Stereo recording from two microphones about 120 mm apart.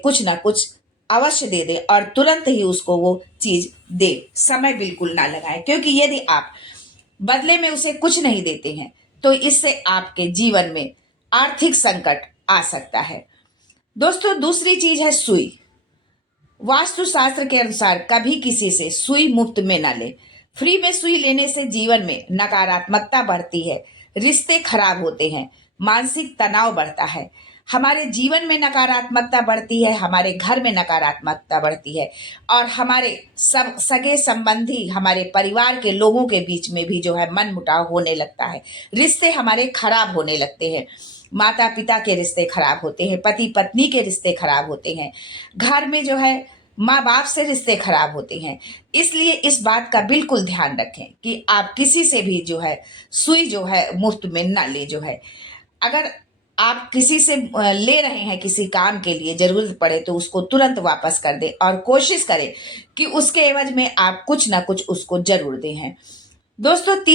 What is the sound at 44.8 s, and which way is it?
Speech, 40° left (ahead or behind).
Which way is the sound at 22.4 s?
40° left (ahead or behind).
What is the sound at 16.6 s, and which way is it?
A woman's voice, 40° left (ahead or behind).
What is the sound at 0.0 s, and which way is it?
A woman's voice, 45° left (ahead or behind).